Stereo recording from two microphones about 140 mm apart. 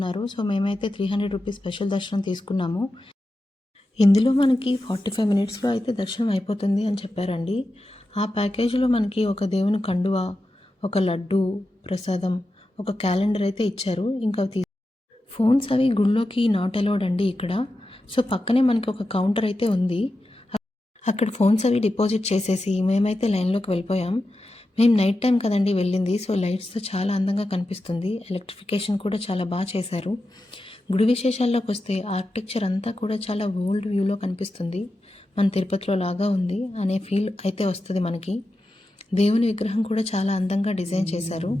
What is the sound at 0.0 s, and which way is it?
Speech, 35° left (ahead or behind).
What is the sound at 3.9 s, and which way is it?
A woman's voice, 55° left (ahead or behind).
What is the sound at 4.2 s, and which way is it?
A woman's voice, 35° left (ahead or behind).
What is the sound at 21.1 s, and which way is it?
A woman's voice, 50° left (ahead or behind).